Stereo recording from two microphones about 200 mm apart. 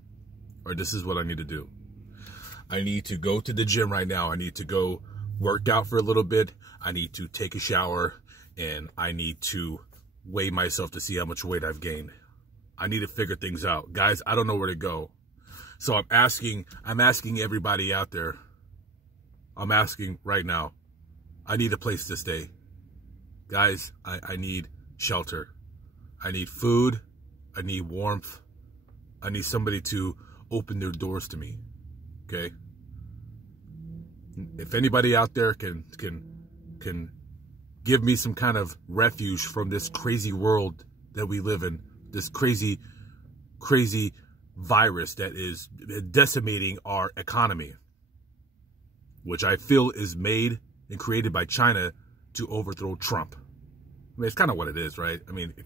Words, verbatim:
or this is what I need to do. I need to go to the gym right now. I need to go work out for a little bit. I need to take a shower, and I need to weigh myself to see how much weight I've gained. I need to figure things out. Guys, I don't know where to go. So I'm asking, I'm asking everybody out there. I'm asking right now. I need a place to stay. Guys, I, I need shelter. I need food. I need warmth. I need somebody to open their doors to me. Okay? If anybody out there can can can give me some kind of refuge from this crazy world that we live in, this crazy, crazy virus that is decimating our economy, which I feel is made and created by China to overthrow Trump. I mean, it's kind of what it is, right? I mean,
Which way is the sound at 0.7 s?
15° left (ahead or behind).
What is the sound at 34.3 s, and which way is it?
Speech, 15° left (ahead or behind).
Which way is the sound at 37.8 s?
15° left (ahead or behind).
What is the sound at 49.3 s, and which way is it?
Speech, 15° left (ahead or behind).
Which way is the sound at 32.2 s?
15° left (ahead or behind).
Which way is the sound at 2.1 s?
15° left (ahead or behind).